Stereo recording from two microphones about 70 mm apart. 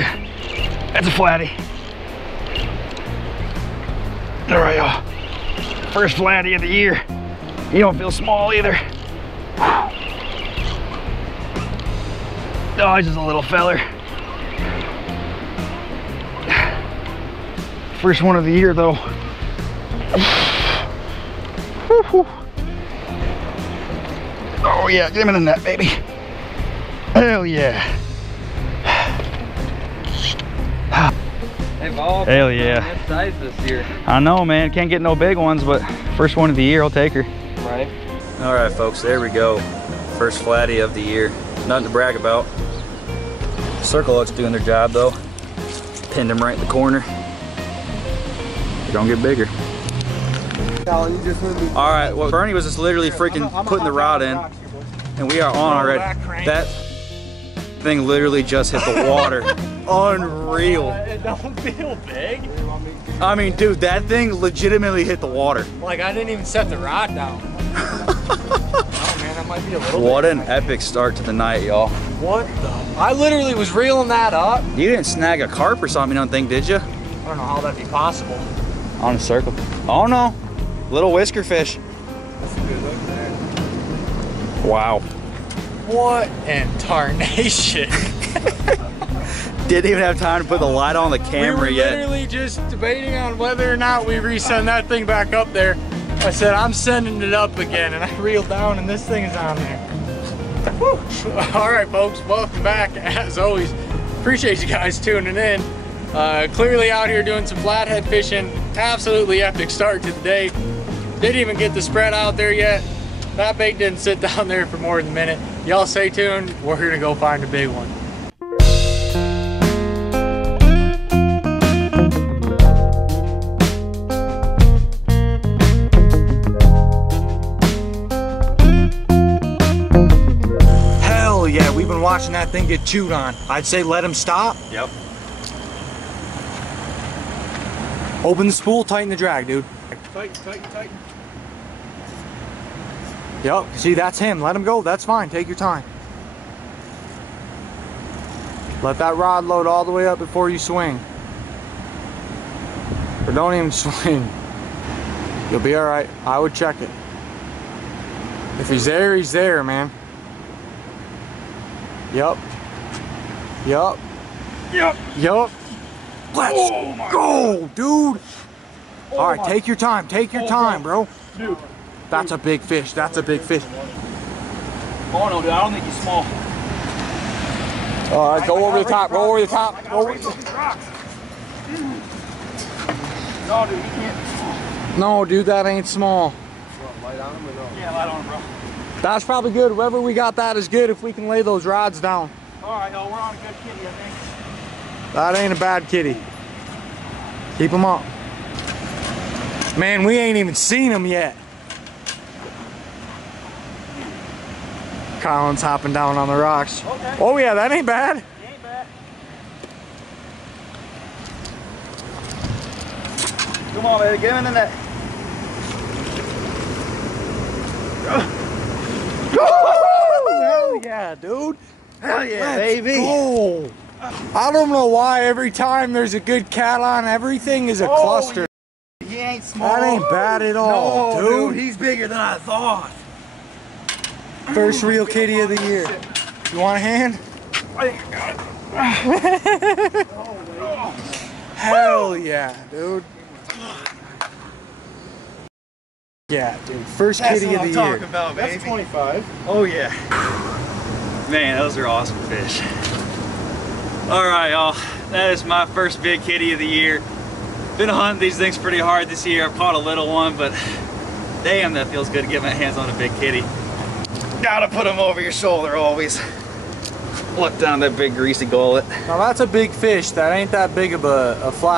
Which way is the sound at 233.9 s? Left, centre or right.
Centre.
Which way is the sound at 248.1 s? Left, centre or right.
Centre.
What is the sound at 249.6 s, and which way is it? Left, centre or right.
Speech, centre.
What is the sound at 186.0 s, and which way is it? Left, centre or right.
Speech, left.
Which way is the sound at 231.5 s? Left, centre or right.
Right.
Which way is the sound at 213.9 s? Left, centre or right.
Left.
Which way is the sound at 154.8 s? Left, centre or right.
Right.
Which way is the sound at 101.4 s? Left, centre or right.
Centre.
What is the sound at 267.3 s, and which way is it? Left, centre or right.
Speech, centre.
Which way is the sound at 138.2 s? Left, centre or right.
Right.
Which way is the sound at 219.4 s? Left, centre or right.
Centre.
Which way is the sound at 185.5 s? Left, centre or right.
Left.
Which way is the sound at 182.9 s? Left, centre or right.
Centre.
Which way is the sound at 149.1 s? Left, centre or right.
Centre.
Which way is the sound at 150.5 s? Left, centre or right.
Right.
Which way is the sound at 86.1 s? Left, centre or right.
Centre.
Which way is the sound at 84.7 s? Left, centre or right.
Centre.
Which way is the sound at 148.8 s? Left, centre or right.
Right.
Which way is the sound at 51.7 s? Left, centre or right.
Centre.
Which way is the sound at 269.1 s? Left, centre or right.
Centre.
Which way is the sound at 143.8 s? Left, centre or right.
Right.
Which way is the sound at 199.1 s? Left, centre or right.
Centre.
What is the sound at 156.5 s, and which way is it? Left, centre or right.
Speech, right.